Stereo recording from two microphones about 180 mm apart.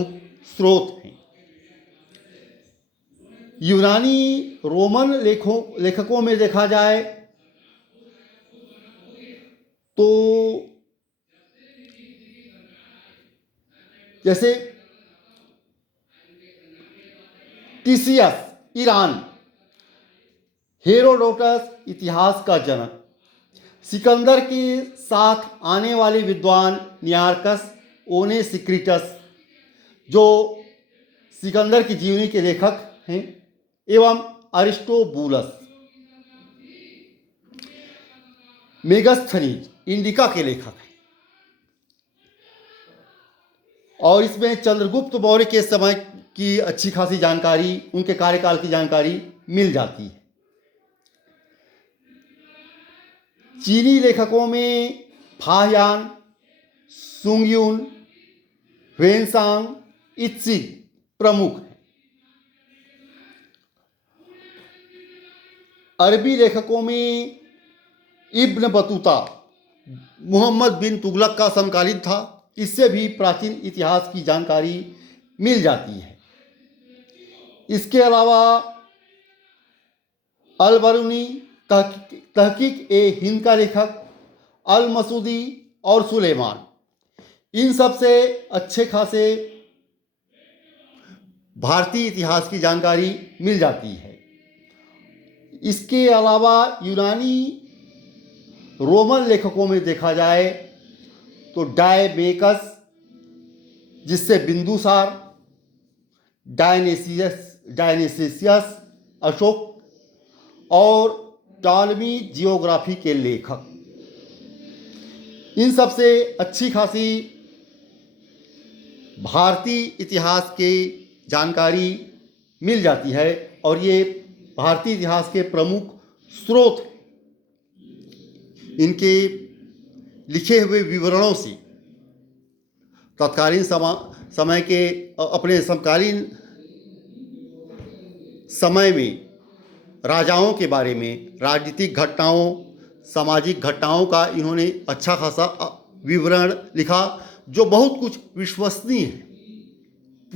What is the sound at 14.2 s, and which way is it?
A woman's voice, 15° left (ahead or behind).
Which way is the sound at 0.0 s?
15° left (ahead or behind).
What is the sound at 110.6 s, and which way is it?
Speech, 20° left (ahead or behind).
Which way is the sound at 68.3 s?
15° left (ahead or behind).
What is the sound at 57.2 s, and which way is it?
Speech, 15° left (ahead or behind).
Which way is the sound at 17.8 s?
15° left (ahead or behind).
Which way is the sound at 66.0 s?
15° left (ahead or behind).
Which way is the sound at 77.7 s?
20° left (ahead or behind).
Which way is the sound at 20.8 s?
15° left (ahead or behind).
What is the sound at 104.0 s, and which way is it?
A man's voice, 15° left (ahead or behind).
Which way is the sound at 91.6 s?
15° left (ahead or behind).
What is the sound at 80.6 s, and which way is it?
A man's voice, 20° left (ahead or behind).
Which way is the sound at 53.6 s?
15° left (ahead or behind).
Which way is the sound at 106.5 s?
15° left (ahead or behind).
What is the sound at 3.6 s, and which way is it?
Speech, 15° left (ahead or behind).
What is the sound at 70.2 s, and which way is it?
A man's voice, 10° left (ahead or behind).